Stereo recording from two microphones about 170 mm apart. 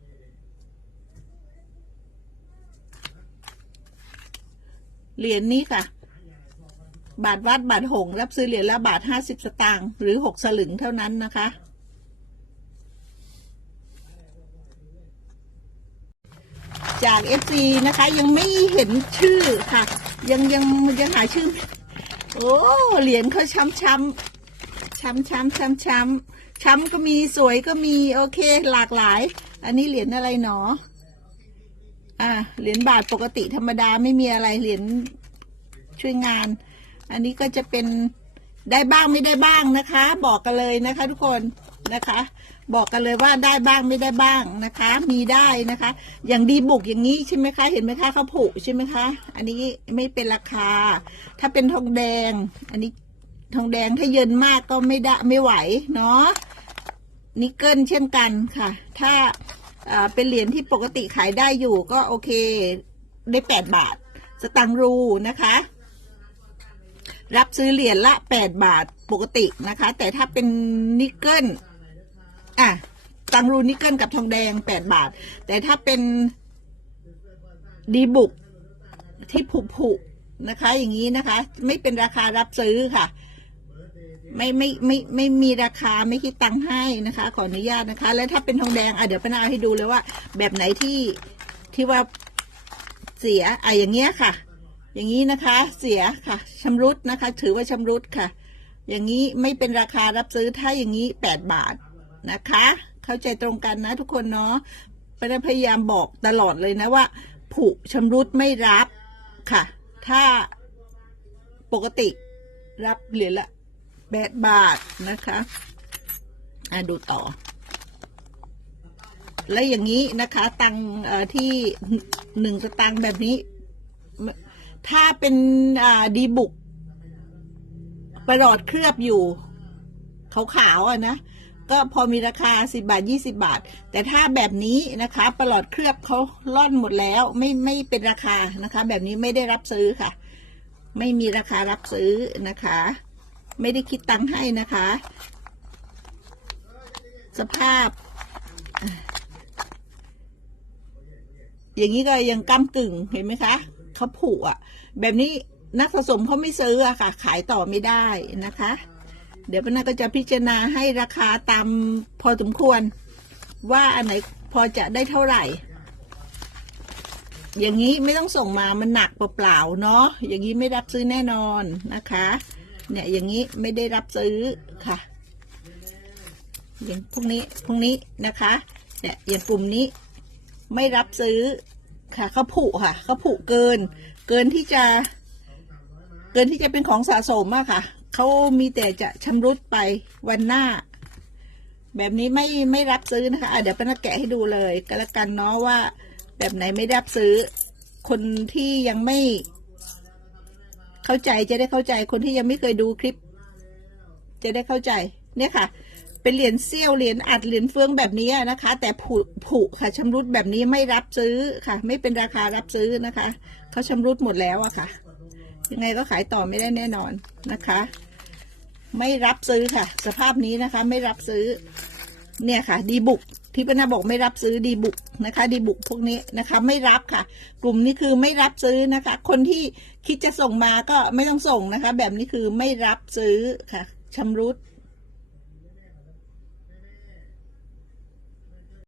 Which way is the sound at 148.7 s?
10° left (ahead or behind).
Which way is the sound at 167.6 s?
45° right (ahead or behind).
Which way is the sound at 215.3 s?
45° right (ahead or behind).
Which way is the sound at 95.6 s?
45° right (ahead or behind).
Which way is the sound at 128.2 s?
45° right (ahead or behind).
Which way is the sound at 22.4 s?
45° right (ahead or behind).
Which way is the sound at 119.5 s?
50° right (ahead or behind).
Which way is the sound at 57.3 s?
50° right (ahead or behind).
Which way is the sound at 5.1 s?
45° right (ahead or behind).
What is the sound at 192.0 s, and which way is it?
A woman's voice, 40° right (ahead or behind).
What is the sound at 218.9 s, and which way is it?
Speech, 45° right (ahead or behind).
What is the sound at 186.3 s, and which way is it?
Speech, 45° right (ahead or behind).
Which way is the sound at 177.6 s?
50° right (ahead or behind).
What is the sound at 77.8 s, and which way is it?
Speech, 50° right (ahead or behind).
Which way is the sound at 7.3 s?
45° right (ahead or behind).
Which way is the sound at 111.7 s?
45° right (ahead or behind).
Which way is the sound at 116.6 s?
50° right (ahead or behind).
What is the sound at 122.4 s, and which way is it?
A man's voice, 45° right (ahead or behind).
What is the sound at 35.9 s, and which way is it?
Speech, 50° right (ahead or behind).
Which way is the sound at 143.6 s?
50° right (ahead or behind).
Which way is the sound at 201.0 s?
45° right (ahead or behind).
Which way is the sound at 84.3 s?
50° right (ahead or behind).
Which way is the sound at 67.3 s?
50° right (ahead or behind).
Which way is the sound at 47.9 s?
45° right (ahead or behind).